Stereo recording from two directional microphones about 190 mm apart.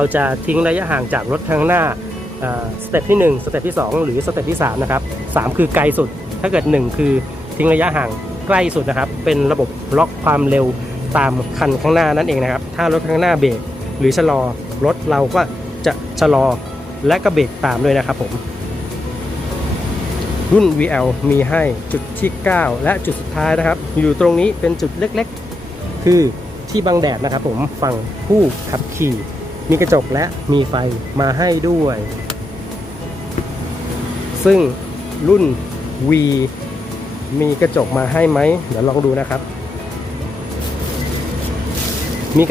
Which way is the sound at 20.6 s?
5° left (ahead or behind).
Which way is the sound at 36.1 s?
10° left (ahead or behind).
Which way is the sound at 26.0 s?
15° right (ahead or behind).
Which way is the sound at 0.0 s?
10° right (ahead or behind).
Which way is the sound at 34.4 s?
5° right (ahead or behind).